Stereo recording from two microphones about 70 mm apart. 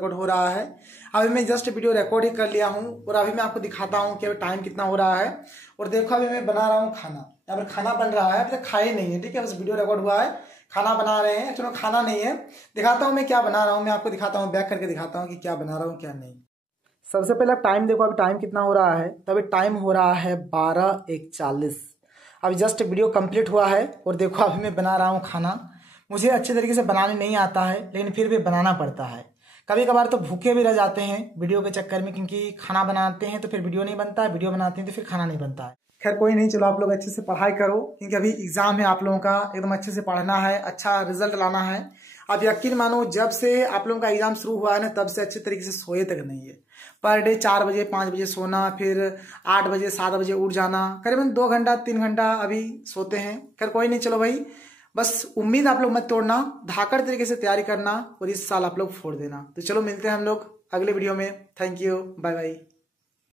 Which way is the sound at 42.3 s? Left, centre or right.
Left.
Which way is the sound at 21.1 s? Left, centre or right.
Centre.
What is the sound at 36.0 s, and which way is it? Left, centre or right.
Speech, left.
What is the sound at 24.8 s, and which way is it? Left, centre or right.
Speech, right.